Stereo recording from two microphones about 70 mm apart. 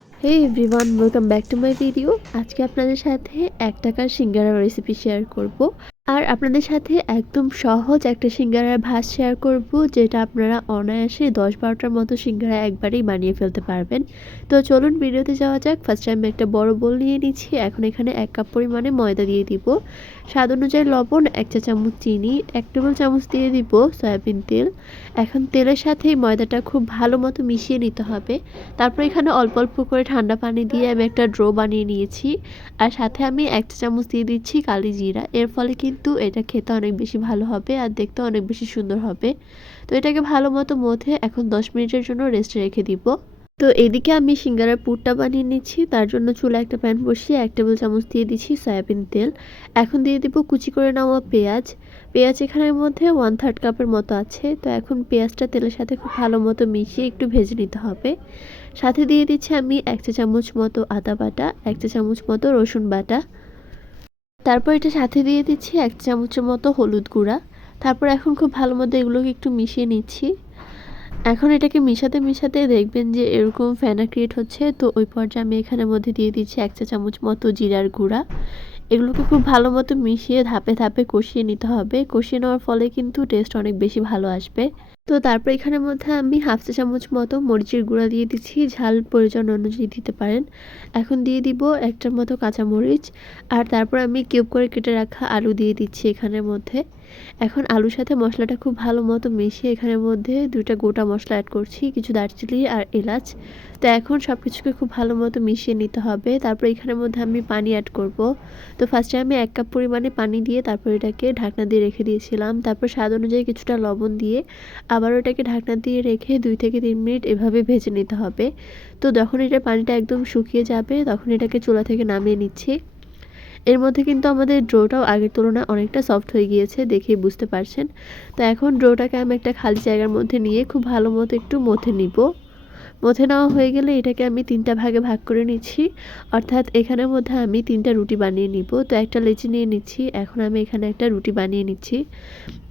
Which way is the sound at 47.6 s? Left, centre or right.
Left.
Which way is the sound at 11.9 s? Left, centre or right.
Centre.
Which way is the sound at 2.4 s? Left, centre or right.
Left.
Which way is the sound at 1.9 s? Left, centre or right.
Left.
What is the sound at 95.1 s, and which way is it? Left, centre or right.
Speech, centre.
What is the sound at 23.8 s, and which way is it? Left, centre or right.
Speech, centre.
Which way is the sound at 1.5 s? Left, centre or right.
Left.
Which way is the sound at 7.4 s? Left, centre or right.
Centre.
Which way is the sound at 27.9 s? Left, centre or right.
Centre.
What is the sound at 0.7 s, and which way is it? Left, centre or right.
Speech, centre.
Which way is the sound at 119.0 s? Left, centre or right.
Centre.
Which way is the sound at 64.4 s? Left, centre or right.
Centre.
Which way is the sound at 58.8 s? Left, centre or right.
Centre.